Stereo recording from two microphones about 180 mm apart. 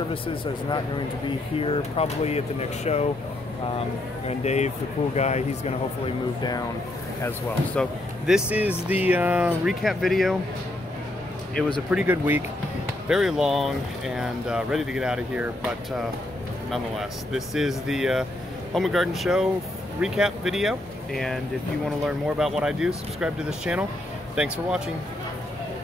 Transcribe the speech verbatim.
Services is not going to be here probably at the next show, um, and Dave, the cool guy, he's going to hopefully move down as well. So this is the uh, recap video. It was a pretty good week, very long, and uh, ready to get out of here, but uh, nonetheless, this is the uh, Home and Garden Show recap video, and if you want to learn more about what I do, subscribe to this channel. Thanks for watching.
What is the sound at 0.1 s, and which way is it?
A man's voice, 30° left (ahead or behind).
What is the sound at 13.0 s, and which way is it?
Speech, 5° right (ahead or behind).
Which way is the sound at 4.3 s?
40° left (ahead or behind).